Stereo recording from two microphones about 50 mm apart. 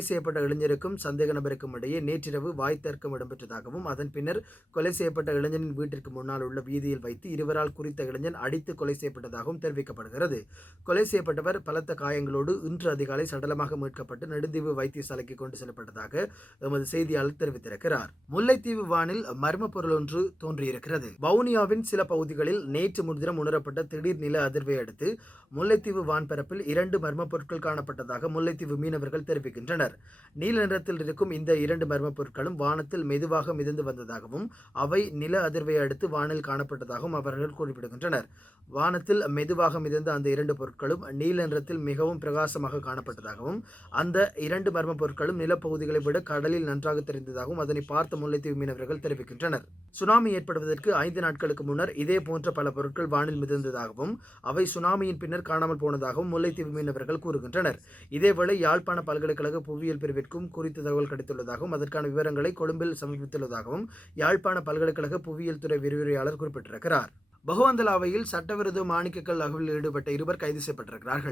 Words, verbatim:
செய்யப்பட்ட இளைஞருக்கும் சந்தேக நபருக்கும் இடையே நேற்றிரவு வாய்த்தர்க்கம் இடம்பெற்றதாகவும் அதன் பின்னர் கொலை செய்யப்பட்ட இளைஞனின் வீட்டிற்கு முன்னால் உள்ள வீதியில் வைத்து இருவரால் குறித்த இளைஞன் அடித்து கொலை செய்யப்பட்டதாகவும் தெரிவிக்கப்படுகிறது. கொலை செய்யப்பட்டவர் பலத்த காயங்களோடு இன்று அதிகாலை சடலமாக மீட்கப்பட்டு நெடுந்தீவு வைத்தியசாலைக்கு கொண்டு செல்லப்பட்டதாக எமது செய்தியாளர் தெரிவித்திருக்கிறார். முல்லைத்தீவு வானில் மர்ம பொருள் ஒன்று தோன்றியிருக்கிறது. வவுனியாவின் சில பகுதிகளில் நேற்று முன்தினம் உணரப்பட்ட திடீர் நில அதிர்வை அடுத்து முல்லைத்தீவு வான்பரப்பில் இரண்டு மர்ம பொருட்கள் காணப்பட்டதாக முல்லைத்தீவு மீனவர்கள் தெரிவிக்கின்றனர். நீல நிறத்தில் இருக்கும் இந்த இரண்டு மர்ம பொருட்களும் வானத்தில் மெதுவாக மிதந்து வந்ததாகவும் அவை நில அதிர்வை அடுத்து வானில் காணப்பட்டதாகவும் அவர்கள் குறிப்பிடுகின்றனர். வானத்தில் மெதுவாக மிதந்த அந்த இரண்டு பொருட்களும் நீல நிறத்தில் மிகவும் பிரகாசமாக காணப்பட்டதாகவும் அந்த இரண்டு மர்ம பொருட்களும் நிலப்பகுதிகளை விட கடலில் நன்றாக தெரிந்ததாகவும் அதனை பார்த்த முல்லைத்தீவு மீனவர்கள் தெரிவிக்கின்றனர். சுனாமி ஏற்படுவதற்கு ஐந்து நாட்களுக்கு முன்னர் இதே போன்ற பல பொருட்கள் வானில் மிதந்ததாகவும் அவை சுனாமியின் பின்னர் காணாமல் போனதாகவும் முல்லைத்தீவு மீனவர்கள் கூறுகின்றனர். இதேவேளை யாழ்ப்பாண பல்கலைக்கழக புவியியல் பிரிவிற்கும் குறித்த தகவல் கிடைத்துள்ளதாகவும் அதற்கான விவரங்களை கொழும்பில் சமர்ப்பித்துள்ளதாகவும் யாழ்ப்பாண பல்கலைக்கழக புவியியல் துறை விரிவுரையாளர் குறிப்பிட்டிருக்கிறார். பகவந்தலாவையில் சட்டவிரோத மாணிக்கக்கல் அகழ்வில் ஈடுபட்ட இருவர் கைது செய்யப்பட்டிருக்கிறார்கள்.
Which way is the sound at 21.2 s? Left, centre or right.
Left.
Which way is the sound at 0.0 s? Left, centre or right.
Left.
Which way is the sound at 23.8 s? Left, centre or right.
Left.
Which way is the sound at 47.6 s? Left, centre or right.
Left.